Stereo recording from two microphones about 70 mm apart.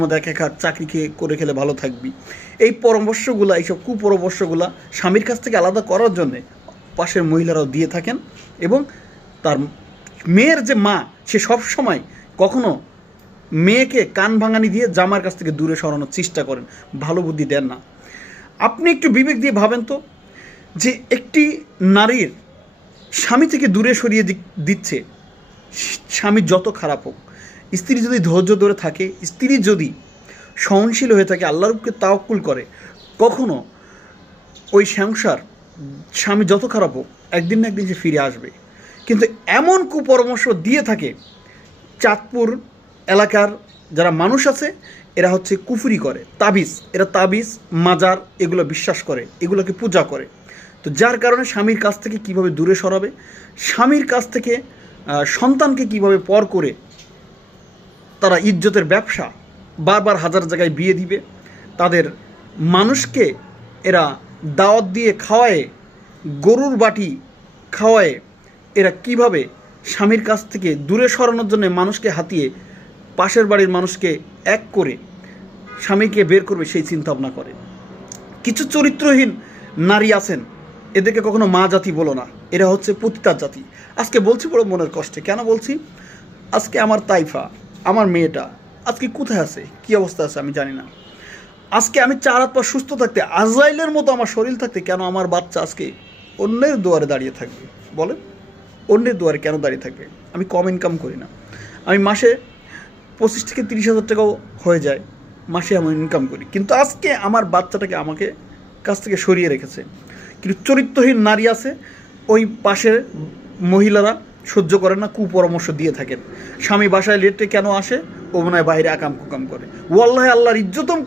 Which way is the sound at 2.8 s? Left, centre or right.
Centre.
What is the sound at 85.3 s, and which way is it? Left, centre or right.
Speech, centre.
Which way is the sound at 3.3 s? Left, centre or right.
Centre.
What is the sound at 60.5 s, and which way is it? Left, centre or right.
A man's voice, centre.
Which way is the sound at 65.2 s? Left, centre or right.
Left.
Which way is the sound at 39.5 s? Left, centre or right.
Centre.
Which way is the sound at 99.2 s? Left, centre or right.
Centre.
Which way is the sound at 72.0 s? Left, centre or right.
Centre.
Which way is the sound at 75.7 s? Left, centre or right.
Left.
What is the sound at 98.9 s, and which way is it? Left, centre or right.
A man's voice, left.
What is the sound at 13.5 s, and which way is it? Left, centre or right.
A man's voice, centre.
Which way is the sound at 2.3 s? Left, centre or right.
Left.